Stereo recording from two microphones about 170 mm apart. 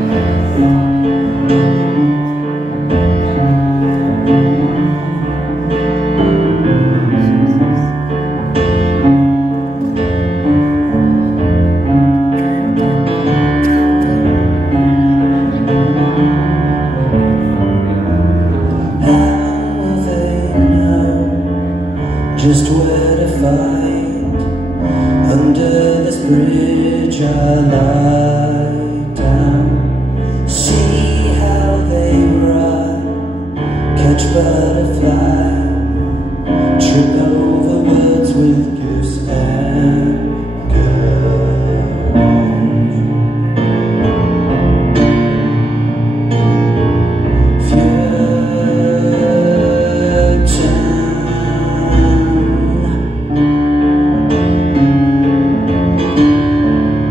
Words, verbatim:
Just where to find under this bridge I lie down. See how they run, catch butterfly, trip over words with goose and gold.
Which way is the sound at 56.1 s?
35° right (ahead or behind).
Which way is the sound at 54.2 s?
35° right (ahead or behind).